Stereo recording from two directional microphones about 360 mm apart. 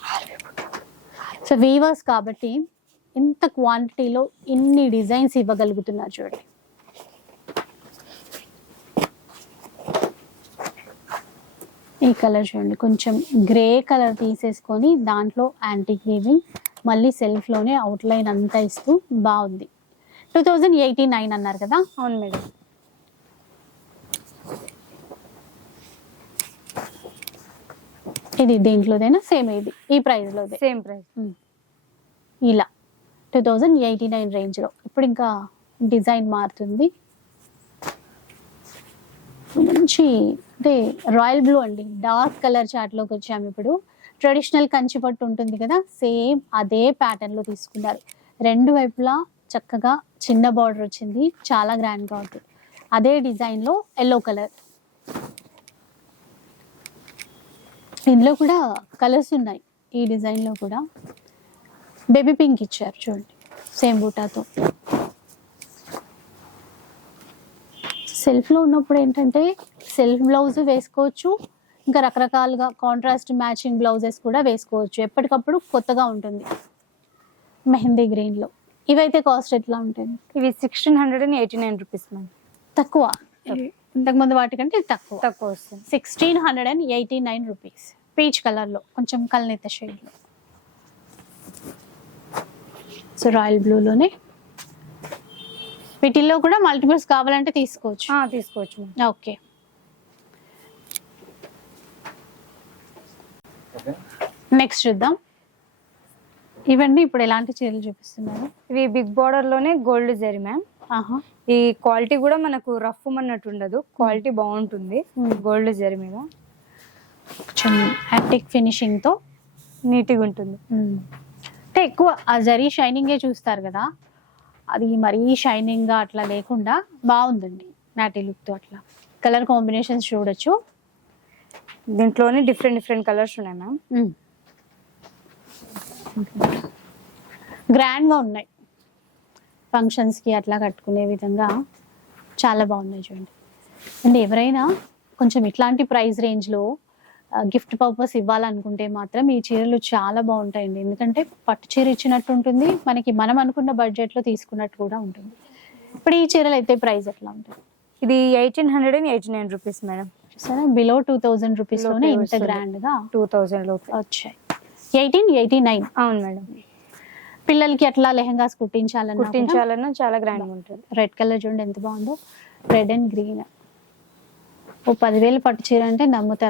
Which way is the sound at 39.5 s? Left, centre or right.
Left.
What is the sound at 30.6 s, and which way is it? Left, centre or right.
Speech, centre.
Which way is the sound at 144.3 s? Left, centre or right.
Centre.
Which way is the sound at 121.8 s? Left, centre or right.
Centre.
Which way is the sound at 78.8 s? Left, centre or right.
Centre.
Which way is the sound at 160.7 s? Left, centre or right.
Centre.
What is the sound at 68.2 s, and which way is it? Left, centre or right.
A woman's voice, centre.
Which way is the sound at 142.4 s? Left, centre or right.
Centre.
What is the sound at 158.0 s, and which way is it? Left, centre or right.
Speech, centre.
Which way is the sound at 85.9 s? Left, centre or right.
Centre.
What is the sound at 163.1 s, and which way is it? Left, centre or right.
Speech, centre.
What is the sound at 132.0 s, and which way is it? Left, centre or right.
A woman's voice, centre.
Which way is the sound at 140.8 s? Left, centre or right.
Left.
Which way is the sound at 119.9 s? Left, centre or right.
Centre.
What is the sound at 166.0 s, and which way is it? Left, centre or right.
Speech, centre.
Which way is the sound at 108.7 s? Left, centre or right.
Centre.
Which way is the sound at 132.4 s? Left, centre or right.
Centre.